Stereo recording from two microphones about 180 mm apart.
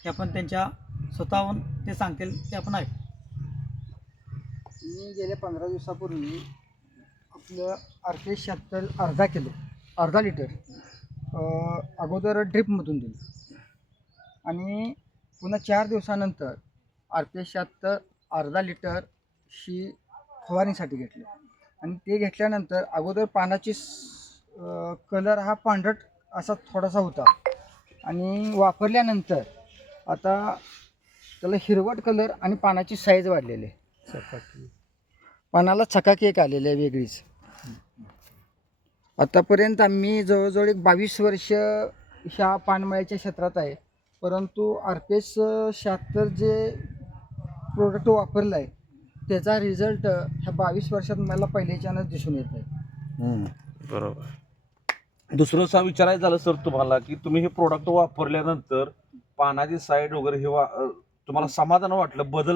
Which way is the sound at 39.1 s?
55° left (ahead or behind).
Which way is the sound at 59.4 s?
30° left (ahead or behind).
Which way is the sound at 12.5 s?
5° left (ahead or behind).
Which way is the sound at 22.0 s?
5° left (ahead or behind).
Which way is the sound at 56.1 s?
15° left (ahead or behind).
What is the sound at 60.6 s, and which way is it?
Speech, 15° left (ahead or behind).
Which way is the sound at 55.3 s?
90° left.